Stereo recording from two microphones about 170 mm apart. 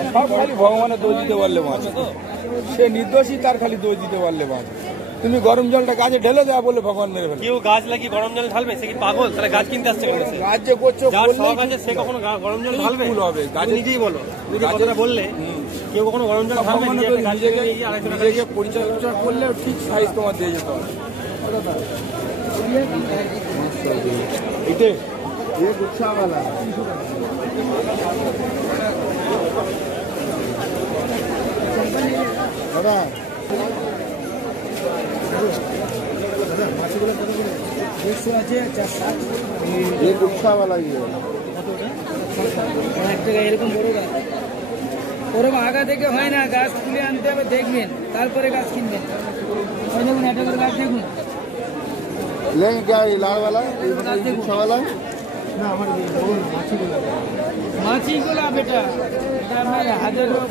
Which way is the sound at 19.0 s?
30° right (ahead or behind).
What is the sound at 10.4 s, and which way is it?
Speech, 55° right (ahead or behind).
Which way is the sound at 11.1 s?
40° right (ahead or behind).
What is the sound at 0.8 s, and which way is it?
Speech, 35° right (ahead or behind).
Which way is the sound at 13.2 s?
30° right (ahead or behind).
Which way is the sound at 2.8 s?
50° right (ahead or behind).